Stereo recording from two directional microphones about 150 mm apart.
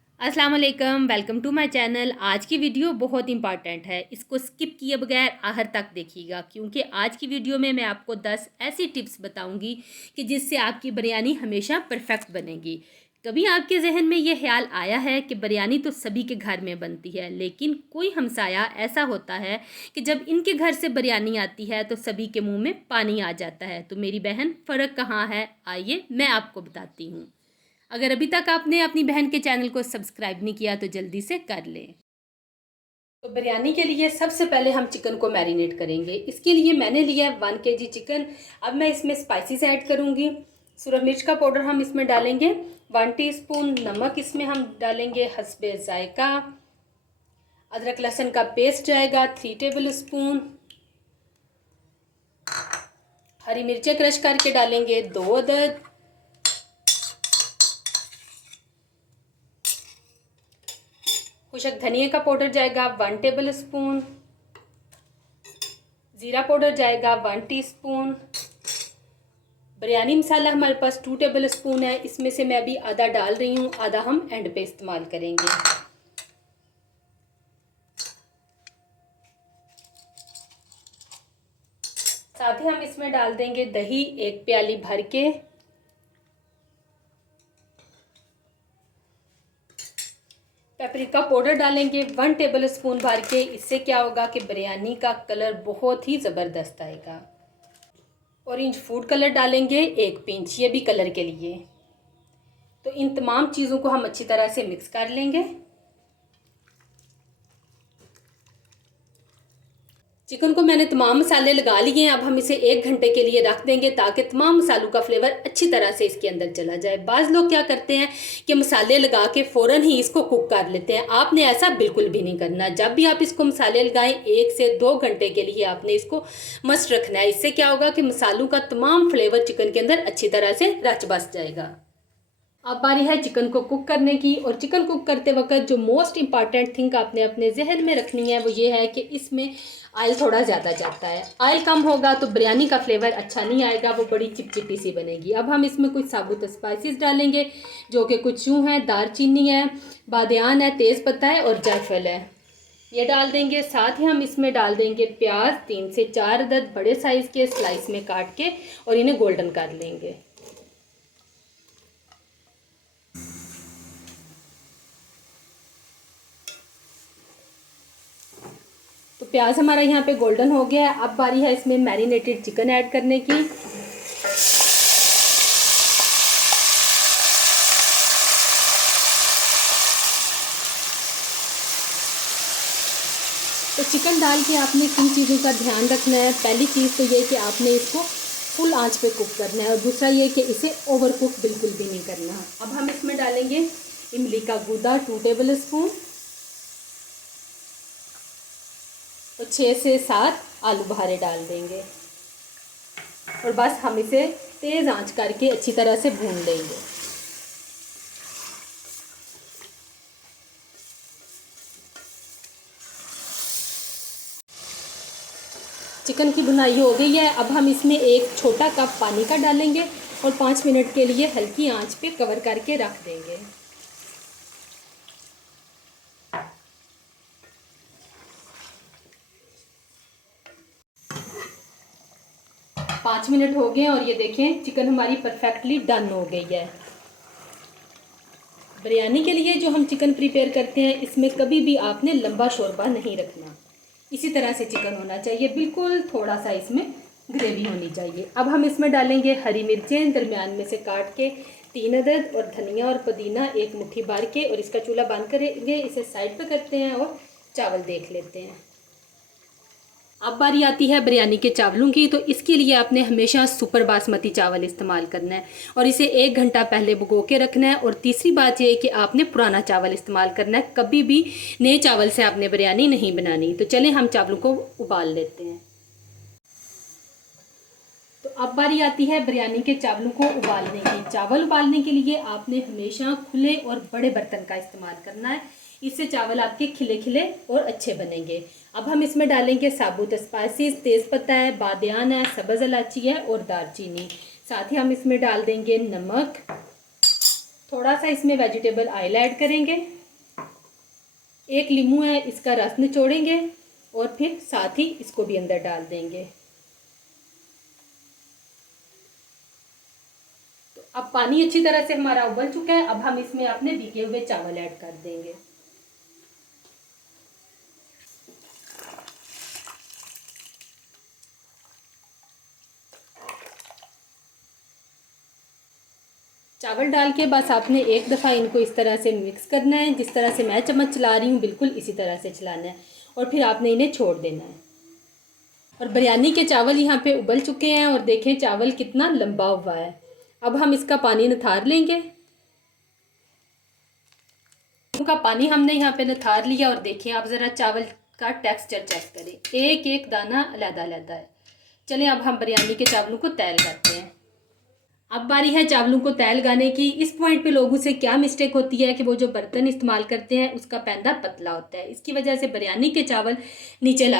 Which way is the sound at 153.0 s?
45° right (ahead or behind).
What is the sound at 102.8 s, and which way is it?
A woman's voice, 40° left (ahead or behind).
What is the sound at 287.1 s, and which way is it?
A woman's voice, 60° left (ahead or behind).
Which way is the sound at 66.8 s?
45° left (ahead or behind).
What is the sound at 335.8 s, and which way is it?
A woman's voice, 45° left (ahead or behind).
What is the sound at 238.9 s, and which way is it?
A woman's voice, 45° left (ahead or behind).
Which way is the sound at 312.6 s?
90° right.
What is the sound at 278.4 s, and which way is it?
A woman's voice, 45° left (ahead or behind).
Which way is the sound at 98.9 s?
40° left (ahead or behind).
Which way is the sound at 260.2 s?
40° left (ahead or behind).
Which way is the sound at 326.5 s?
45° left (ahead or behind).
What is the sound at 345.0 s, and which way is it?
A woman's voice, 50° left (ahead or behind).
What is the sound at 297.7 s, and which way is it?
A woman's voice, 55° left (ahead or behind).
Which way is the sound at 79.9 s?
60° left (ahead or behind).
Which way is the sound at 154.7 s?
30° left (ahead or behind).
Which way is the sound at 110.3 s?
45° left (ahead or behind).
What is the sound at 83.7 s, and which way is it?
A woman's voice, 40° left (ahead or behind).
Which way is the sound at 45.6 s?
40° left (ahead or behind).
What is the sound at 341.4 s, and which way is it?
A woman's voice, 40° left (ahead or behind).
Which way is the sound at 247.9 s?
25° left (ahead or behind).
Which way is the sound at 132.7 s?
25° left (ahead or behind).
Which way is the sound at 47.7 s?
40° left (ahead or behind).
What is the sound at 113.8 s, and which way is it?
A woman's voice, 45° left (ahead or behind).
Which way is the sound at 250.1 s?
25° left (ahead or behind).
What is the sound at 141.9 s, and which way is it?
A woman's voice, 15° right (ahead or behind).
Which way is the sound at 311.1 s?
30° right (ahead or behind).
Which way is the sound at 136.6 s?
45° left (ahead or behind).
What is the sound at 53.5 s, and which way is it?
A woman's voice, 40° left (ahead or behind).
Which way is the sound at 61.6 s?
40° left (ahead or behind).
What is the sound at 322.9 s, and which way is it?
Pig, 15° right (ahead or behind).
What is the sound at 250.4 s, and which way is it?
A woman's voice, 45° left (ahead or behind).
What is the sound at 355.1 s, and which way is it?
A woman's voice, 55° left (ahead or behind).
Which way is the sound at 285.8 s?
45° left (ahead or behind).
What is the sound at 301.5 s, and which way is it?
A woman's voice, 45° left (ahead or behind).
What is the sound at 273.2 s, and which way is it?
A woman's voice, 65° left (ahead or behind).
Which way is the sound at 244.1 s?
45° left (ahead or behind).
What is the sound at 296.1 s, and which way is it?
A woman's voice, 45° left (ahead or behind).